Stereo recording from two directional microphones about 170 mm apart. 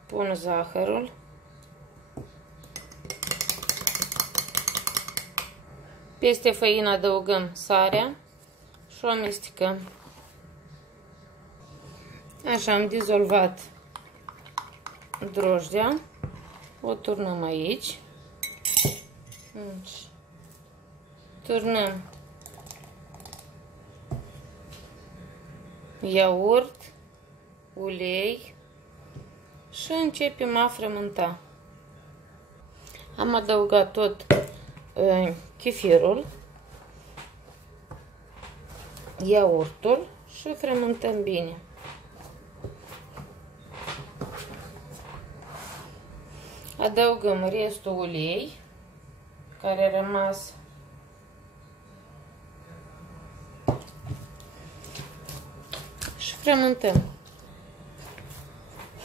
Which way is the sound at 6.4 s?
30° right (ahead or behind).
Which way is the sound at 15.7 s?
45° right (ahead or behind).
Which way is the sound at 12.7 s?
45° right (ahead or behind).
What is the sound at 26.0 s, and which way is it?
A woman's voice, 40° right (ahead or behind).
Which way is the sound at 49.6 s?
40° right (ahead or behind).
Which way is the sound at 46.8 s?
45° right (ahead or behind).